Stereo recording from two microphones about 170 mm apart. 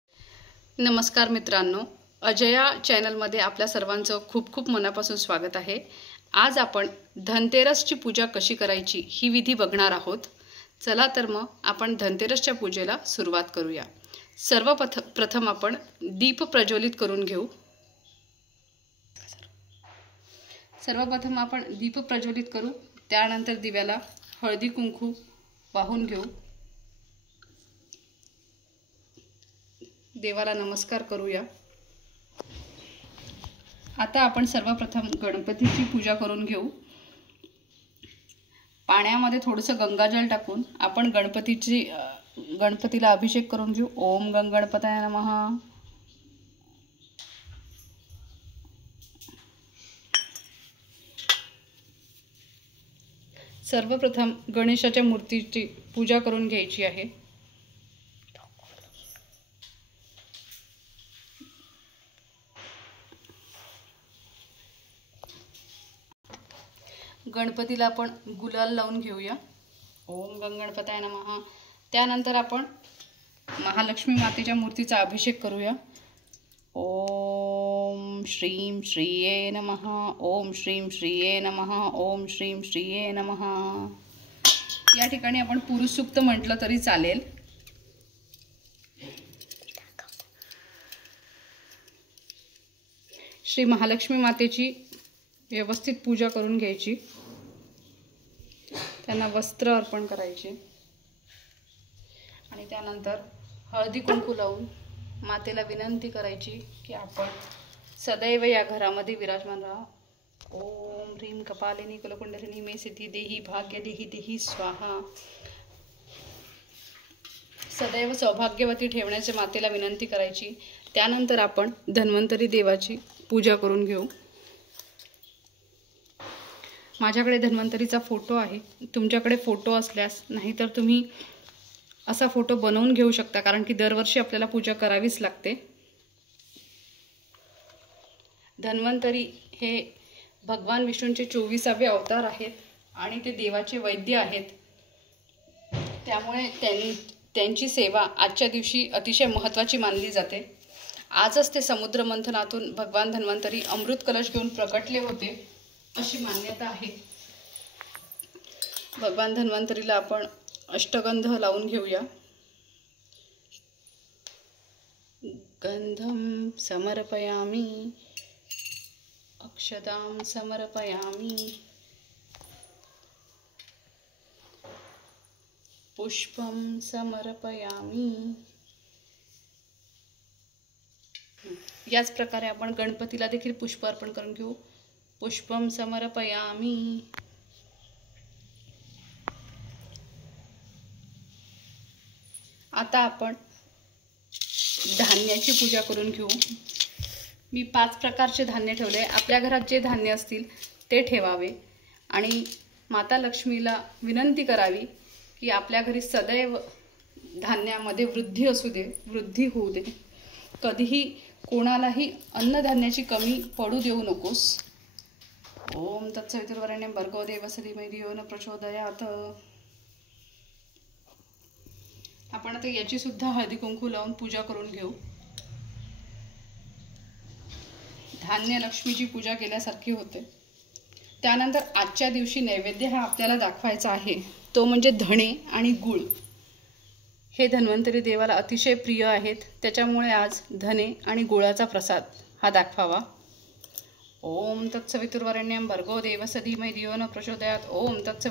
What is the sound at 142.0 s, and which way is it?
A woman's voice, 50° right (ahead or behind).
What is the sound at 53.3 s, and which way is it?
A woman's voice, 85° right.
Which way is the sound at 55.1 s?
65° right (ahead or behind).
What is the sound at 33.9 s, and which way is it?
A woman's voice, 60° right (ahead or behind).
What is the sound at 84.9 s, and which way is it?
Speech, 60° right (ahead or behind).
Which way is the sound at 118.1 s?
55° right (ahead or behind).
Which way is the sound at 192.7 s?
50° right (ahead or behind).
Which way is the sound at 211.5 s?
60° right (ahead or behind).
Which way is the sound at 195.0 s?
60° right (ahead or behind).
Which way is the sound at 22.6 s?
75° right (ahead or behind).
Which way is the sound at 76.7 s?
45° right (ahead or behind).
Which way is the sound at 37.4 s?
65° right (ahead or behind).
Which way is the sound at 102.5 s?
55° right (ahead or behind).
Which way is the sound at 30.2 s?
45° right (ahead or behind).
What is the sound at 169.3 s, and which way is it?
Speech, 85° right.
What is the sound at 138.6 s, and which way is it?
A woman's voice, 90° right.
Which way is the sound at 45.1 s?
55° right (ahead or behind).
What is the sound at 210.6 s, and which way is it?
A woman's voice, 40° right (ahead or behind).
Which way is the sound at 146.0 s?
50° right (ahead or behind).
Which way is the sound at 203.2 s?
90° right.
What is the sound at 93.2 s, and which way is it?
Speech, 75° right (ahead or behind).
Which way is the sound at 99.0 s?
70° right (ahead or behind).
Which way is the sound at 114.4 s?
60° right (ahead or behind).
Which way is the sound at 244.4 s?
65° right (ahead or behind).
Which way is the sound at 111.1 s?
70° right (ahead or behind).